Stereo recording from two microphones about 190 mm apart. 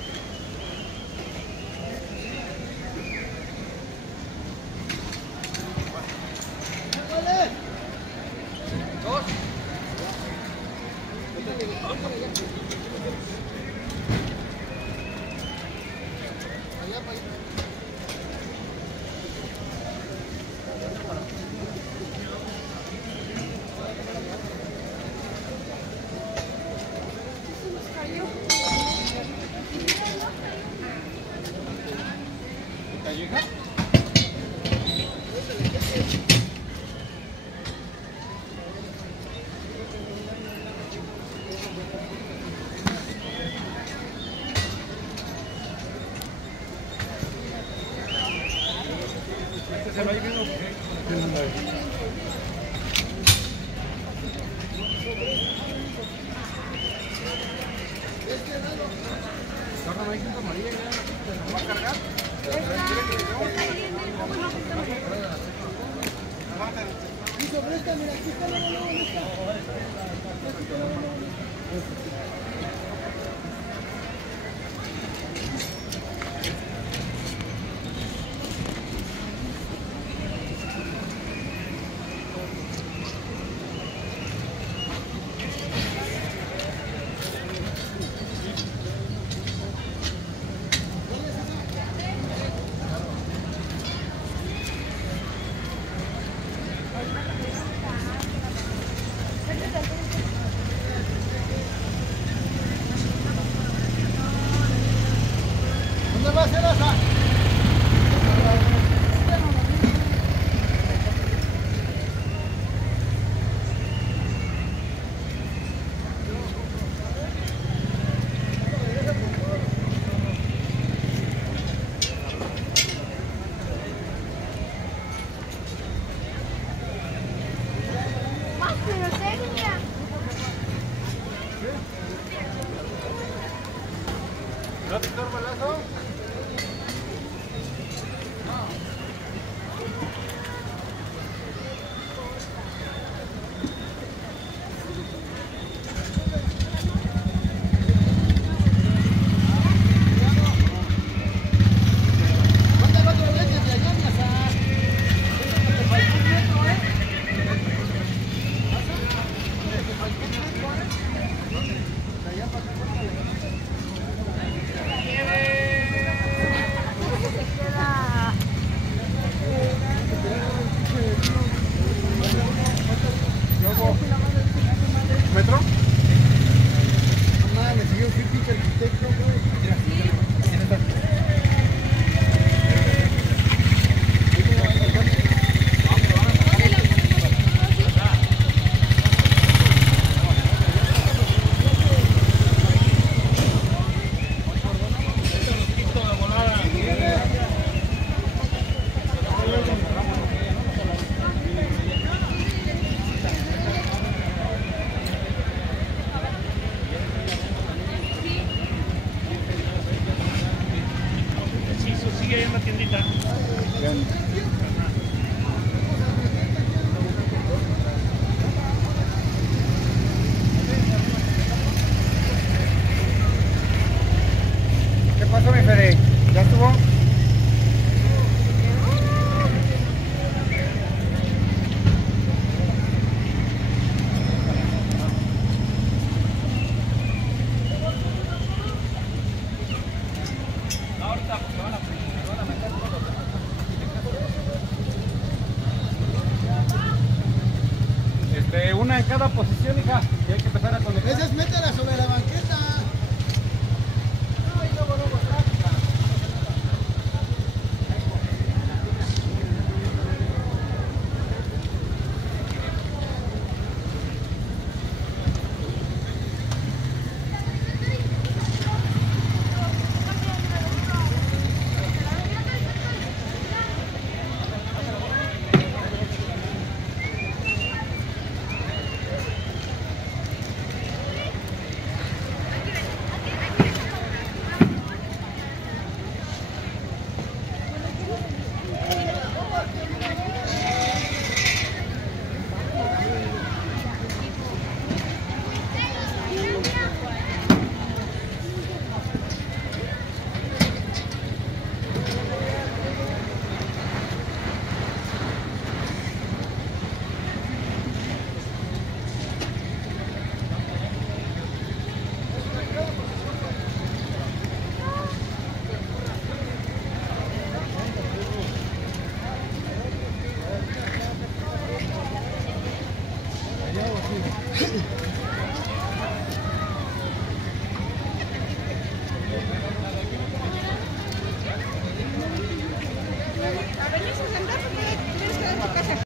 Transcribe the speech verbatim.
¿Metro? Mamá, me siguió un pinche arquitecto, güey. Mira, mira, está. Sigue ahí en la tiendita. Bien. ¿Qué pasó, mi Fede? ¿Ya estuvo? Este, una en cada posición, hija, y hay que empezar a conectar. Esas mételas sobre la banqueta. No, y luego luego tráfica. A ver, ¿eso es andar? ¿Tienes que dar tu casa?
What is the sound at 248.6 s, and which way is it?
Vehicle, 5° right (ahead or behind).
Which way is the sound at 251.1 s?
65° left (ahead or behind).